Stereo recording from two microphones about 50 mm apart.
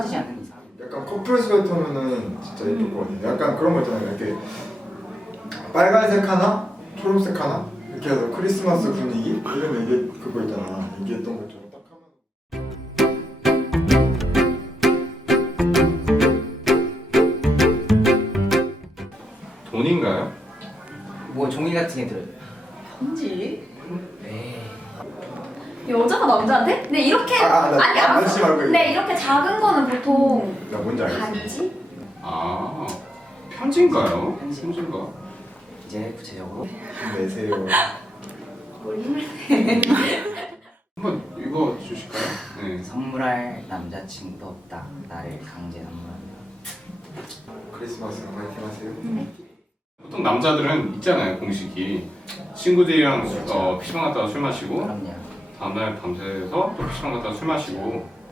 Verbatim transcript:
하지 않는 이상. 약간 커플 스웨터면은 진짜 예쁠 것 같아요. 약간 그런 거 있잖아요. 이렇게 빨간색 하나, 초록색 하나 이렇게 해서 크리스마스 분위기 이러면 이게 그거 있잖아. 이게 했던 것처럼. 돈인가요? 뭐 종이 같은 게 들어요. 편지? 네. 여자가 남자한테? 네 이렇게 아, 아, 나, 아니 아, 만지지 말고. 네 이렇게 작은 거는 보통 나 뭔지 알겠어. 반지? 아 편지인가요? 편지. 편지인가? 이제 구체적으로 내세요. 뭘 힘을 내. 한번 이거 주실까요? 네. 선물할 남자친구도 없다. 나를 강제 선물한다. 크리스마스 파이팅 하세요. 네. 보통 남자들은 있잖아요 공식이 친구들이랑 어, 피시방 갔다가 술 마시고 그럼요. 다음날 밤새서 또 피시방 갔다가 술 마시고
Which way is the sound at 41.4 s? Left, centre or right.
Centre.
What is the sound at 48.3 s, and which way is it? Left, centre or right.
Speech, centre.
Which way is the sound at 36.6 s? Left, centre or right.
Right.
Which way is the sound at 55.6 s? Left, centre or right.
Centre.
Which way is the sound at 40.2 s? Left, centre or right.
Right.